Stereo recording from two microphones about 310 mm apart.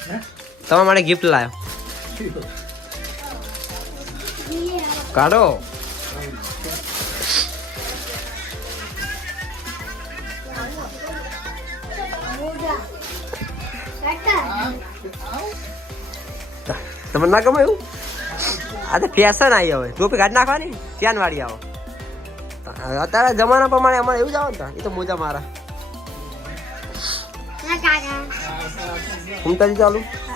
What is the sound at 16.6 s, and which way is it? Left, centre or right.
Speech, centre.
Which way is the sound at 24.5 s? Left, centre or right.
Centre.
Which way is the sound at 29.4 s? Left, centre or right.
Centre.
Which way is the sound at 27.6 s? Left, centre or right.
Centre.